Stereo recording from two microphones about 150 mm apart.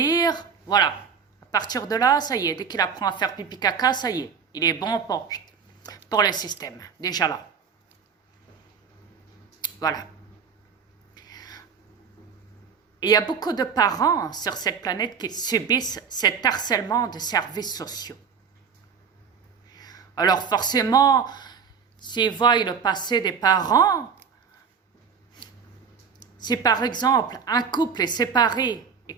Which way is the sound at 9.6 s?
25° left (ahead or behind).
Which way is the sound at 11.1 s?
25° left (ahead or behind).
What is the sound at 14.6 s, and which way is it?
A woman's voice, 25° left (ahead or behind).